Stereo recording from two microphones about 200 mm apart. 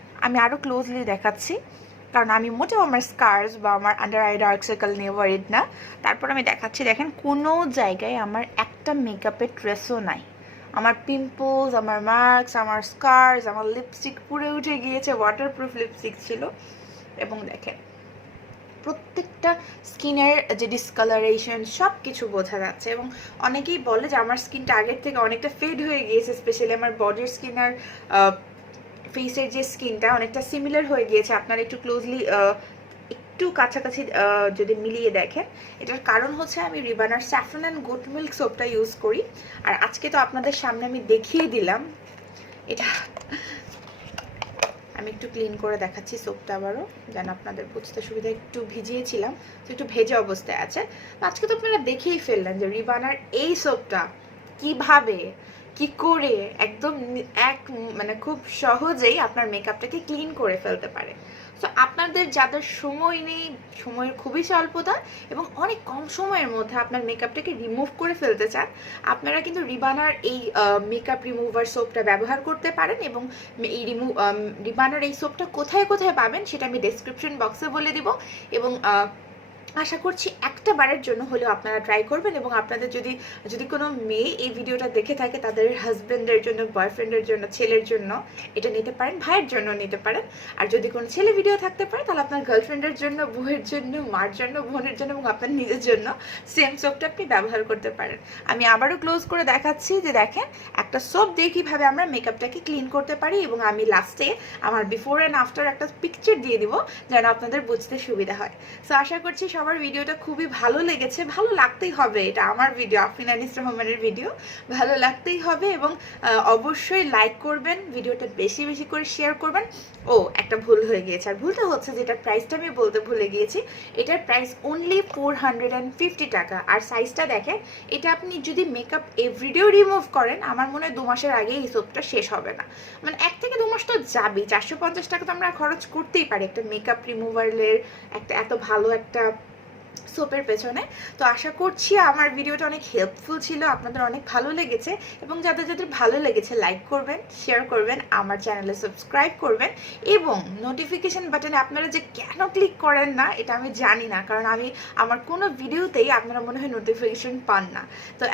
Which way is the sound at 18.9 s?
15° left (ahead or behind).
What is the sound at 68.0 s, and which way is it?
Speech, 15° left (ahead or behind).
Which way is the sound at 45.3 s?
15° left (ahead or behind).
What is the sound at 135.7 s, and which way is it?
A woman's voice, 10° left (ahead or behind).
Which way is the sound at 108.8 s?
15° left (ahead or behind).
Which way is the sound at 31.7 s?
20° left (ahead or behind).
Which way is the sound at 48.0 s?
20° left (ahead or behind).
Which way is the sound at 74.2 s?
20° left (ahead or behind).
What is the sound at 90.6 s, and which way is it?
A woman's voice, 15° left (ahead or behind).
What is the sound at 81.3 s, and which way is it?
A woman's voice, 20° left (ahead or behind).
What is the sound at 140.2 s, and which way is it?
A woman's voice, 15° left (ahead or behind).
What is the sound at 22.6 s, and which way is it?
A woman's voice, 15° left (ahead or behind).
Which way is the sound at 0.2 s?
10° left (ahead or behind).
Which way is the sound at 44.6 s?
45° right (ahead or behind).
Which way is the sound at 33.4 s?
15° left (ahead or behind).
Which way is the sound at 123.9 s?
15° left (ahead or behind).